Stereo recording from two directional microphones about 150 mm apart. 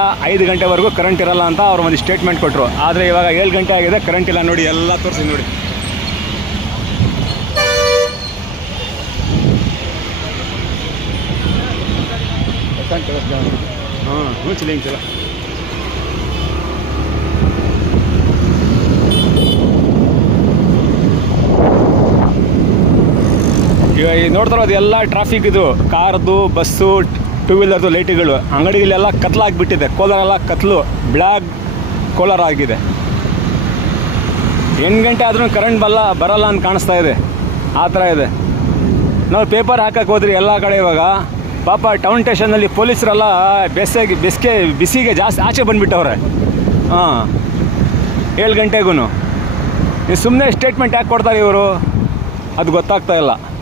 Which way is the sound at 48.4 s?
20° right (ahead or behind).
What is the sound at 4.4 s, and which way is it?
Speech, 50° right (ahead or behind).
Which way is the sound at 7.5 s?
20° right (ahead or behind).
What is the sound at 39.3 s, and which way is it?
Speech, 25° right (ahead or behind).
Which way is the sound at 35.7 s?
30° right (ahead or behind).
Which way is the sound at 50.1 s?
20° right (ahead or behind).